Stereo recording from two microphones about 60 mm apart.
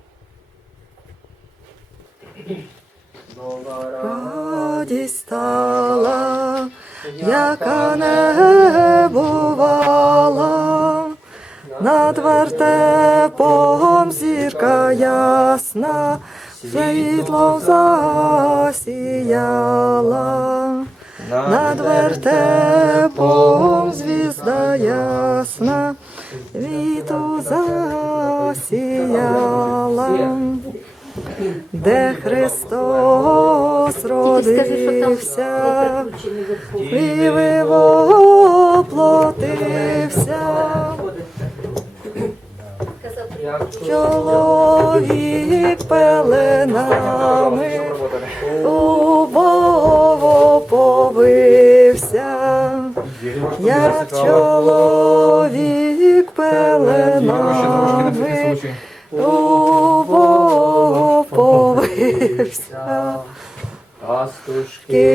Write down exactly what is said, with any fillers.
Дістала, яка не бувала, над вертепом зірка ясна, світлом засіяла, над вертепом звізда ясна, світу засіяла. Де Христос родився, і воплотився, чоловік пеленами убого повився, як чоловік пеленами убого повився.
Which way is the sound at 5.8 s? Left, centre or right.
Right.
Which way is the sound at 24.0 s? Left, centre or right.
Right.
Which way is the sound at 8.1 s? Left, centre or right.
Right.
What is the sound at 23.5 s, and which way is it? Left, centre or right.
A capella, right.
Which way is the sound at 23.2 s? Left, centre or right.
Centre.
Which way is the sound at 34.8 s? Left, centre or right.
Centre.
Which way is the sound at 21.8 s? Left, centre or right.
Centre.